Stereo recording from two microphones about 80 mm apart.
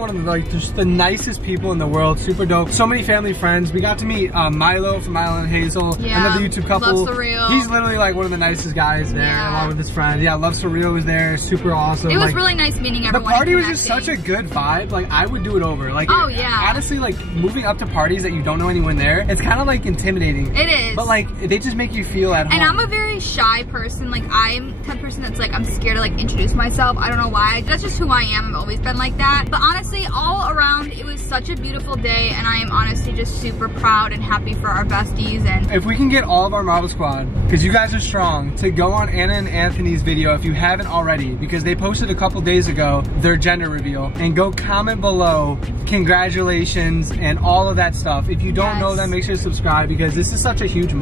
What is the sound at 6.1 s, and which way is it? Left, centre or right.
Speech, left.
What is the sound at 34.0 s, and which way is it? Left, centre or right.
Speech, left.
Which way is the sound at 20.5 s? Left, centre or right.
Left.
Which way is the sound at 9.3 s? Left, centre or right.
Left.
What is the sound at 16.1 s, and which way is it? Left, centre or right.
Speech, left.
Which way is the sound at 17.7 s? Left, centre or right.
Right.